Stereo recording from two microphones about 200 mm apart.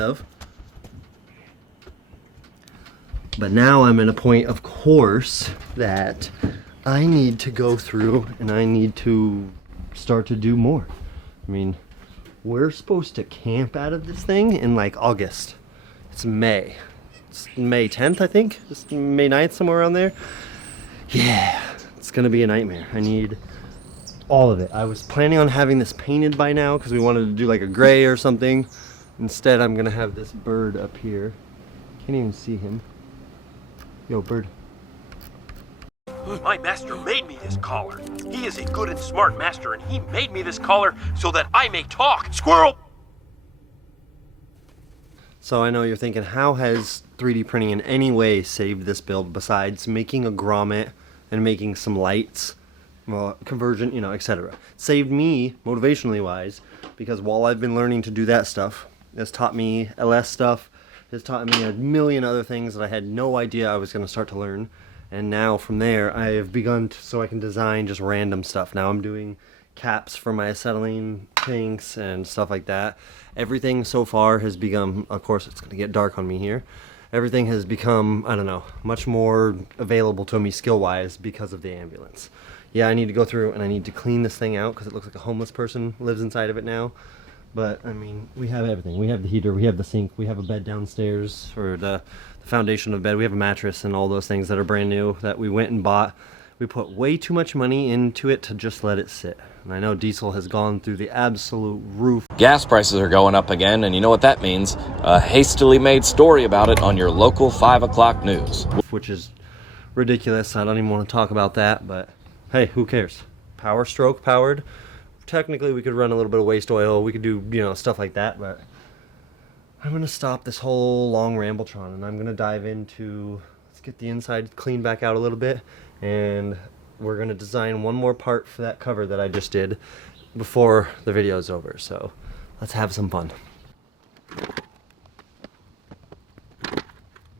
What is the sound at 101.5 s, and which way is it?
Speech, 30° right (ahead or behind).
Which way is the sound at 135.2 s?
15° right (ahead or behind).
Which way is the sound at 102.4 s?
Centre (ahead or behind).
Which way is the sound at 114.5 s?
15° right (ahead or behind).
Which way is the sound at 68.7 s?
15° right (ahead or behind).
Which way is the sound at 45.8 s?
10° right (ahead or behind).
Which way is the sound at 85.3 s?
10° right (ahead or behind).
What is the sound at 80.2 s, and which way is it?
Speech, 10° right (ahead or behind).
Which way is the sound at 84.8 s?
30° right (ahead or behind).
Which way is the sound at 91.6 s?
15° right (ahead or behind).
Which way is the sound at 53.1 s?
15° right (ahead or behind).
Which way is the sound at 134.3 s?
10° right (ahead or behind).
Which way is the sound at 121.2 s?
10° right (ahead or behind).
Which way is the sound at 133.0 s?
20° right (ahead or behind).